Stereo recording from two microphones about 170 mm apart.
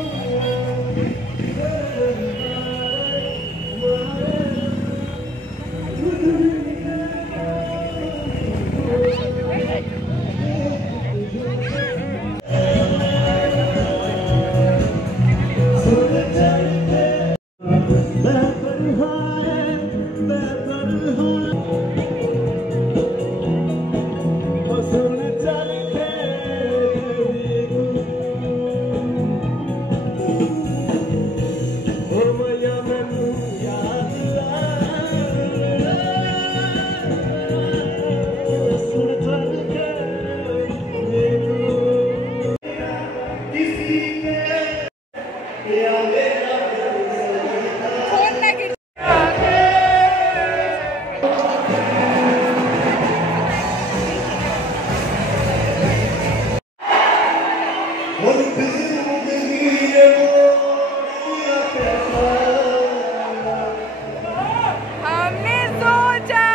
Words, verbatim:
हमने सोचा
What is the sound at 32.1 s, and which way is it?
Music, 85° left.